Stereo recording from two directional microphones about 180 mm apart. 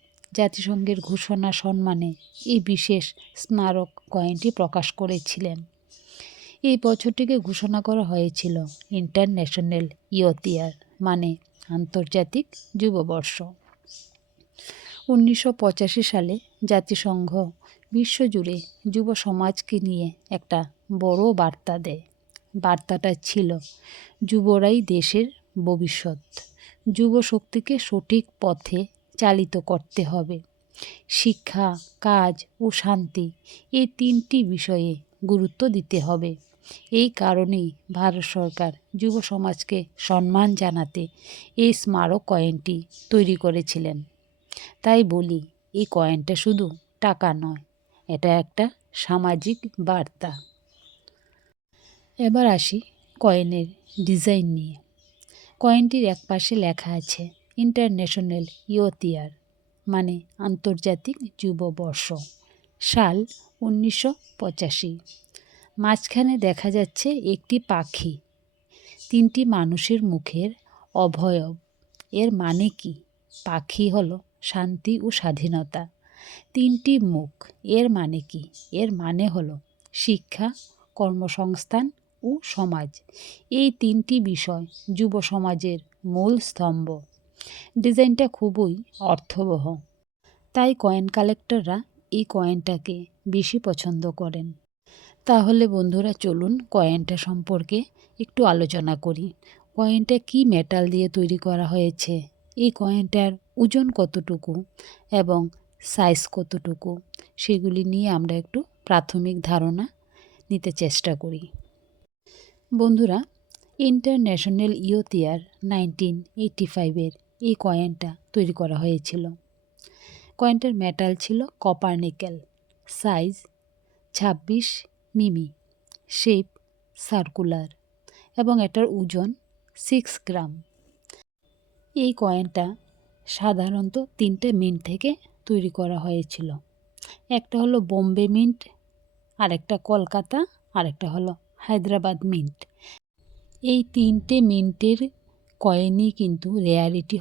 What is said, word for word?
জাতিসংঘের ঘোষণা সম্মানে এই বিশেষ স্মারক কয়েনটি প্রকাশ করেছিলেন। এই বছরটিকে ঘোষণা করা হয়েছিল ইন্টারন্যাশনাল ইয়ুথ ইয়ার, মানে আন্তর্জাতিক যুববর্ষ। উনিশশো পঁচাশি সালে জাতিসংঘ বিশ্বজুড়ে যুব সমাজকে নিয়ে একটা বড় বার্তা দেয়। বার্তাটা ছিল, যুবরাই দেশের ভবিষ্যৎ, যুব শক্তিকে সঠিক পথে চালিত করতে হবে। শিক্ষা, কাজ ও শান্তি এই তিনটি বিষয়ে গুরুত্ব দিতে হবে। এই কারণেই ভারত সরকার যুব সমাজকে সম্মান জানাতে এই স্মারক কয়েনটি তৈরি করেছিলেন। তাই বলি, এই কয়েনটা শুধু টাকা নয়, এটা একটা সামাজিক বার্তা। এবার আসি কয়েনের ডিজাইন নিয়ে। কয়েনটির এক পাশে লেখা আছে ইন্টারন্যাশনাল ইয়ুথ ইয়ার, মানে আন্তর্জাতিক যুববর্ষ, সাল উনিশশো পঁচাশি। মাঝখানে দেখা যাচ্ছে একটি পাখি, তিনটি মানুষের মুখের অবয়ব। এর মানে কি? পাখি হলো শান্তি ও স্বাধীনতা। তিনটি মুখ, এর মানে কি? এর মানে হলো শিক্ষা, কর্মসংস্থান ও সমাজ। এই তিনটি বিষয় যুব সমাজের মূল স্তম্ভ। ডিজাইনটা খুবই অর্থবহ, তাই কয়েন কালেক্টররা এই কয়েনটাকে বেশি পছন্দ করেন। তাহলে বন্ধুরা, চলুন কয়েনটা সম্পর্কে একটু আলোচনা করি। কয়েনটা কি মেটাল দিয়ে তৈরি করা হয়েছে, এই কয়েনটার ওজন কতটুকু এবং সাইজ কতটুকু, সেগুলি নিয়ে আমরা একটু প্রাথমিক ধারণা নিতে চেষ্টা করি। বন্ধুরা, international youth year nineteen eighty ফাইভের এই কয়েনটা তৈরি করা হয়েছিল। কয়েনটার মেটাল ছিল কপার নিকেল, সাইজ ছাব্বিশ মিমি, শেপ সার্কুলার এবং এটার ওজন সিক্স গ্রাম। এই কয়েনটা সাধারণত তিনটে মিন্ট থেকে তৈরি করা হয়েছিল। একটা হলো বোম্বে মিন্ট, আরেকটা কলকাতা, আরেকটা হলো হায়দ্রাবাদ মিন্ট। এই তিনটে মিন্টের কয়েনই কিন্তু রেয়ারিটি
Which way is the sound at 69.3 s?
45° right (ahead or behind).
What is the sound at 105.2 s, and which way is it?
A woman's voice, 45° right (ahead or behind).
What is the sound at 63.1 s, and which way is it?
A woman's voice, 45° right (ahead or behind).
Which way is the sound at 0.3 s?
45° right (ahead or behind).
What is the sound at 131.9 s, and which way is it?
A woman's voice, 35° right (ahead or behind).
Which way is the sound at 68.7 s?
45° right (ahead or behind).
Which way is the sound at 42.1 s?
50° right (ahead or behind).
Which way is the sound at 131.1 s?
50° right (ahead or behind).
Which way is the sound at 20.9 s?
35° right (ahead or behind).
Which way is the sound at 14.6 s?
45° right (ahead or behind).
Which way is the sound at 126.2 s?
45° right (ahead or behind).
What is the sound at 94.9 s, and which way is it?
A woman's voice, 45° right (ahead or behind).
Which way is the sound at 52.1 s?
45° right (ahead or behind).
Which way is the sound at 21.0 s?
45° right (ahead or behind).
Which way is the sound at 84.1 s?
40° right (ahead or behind).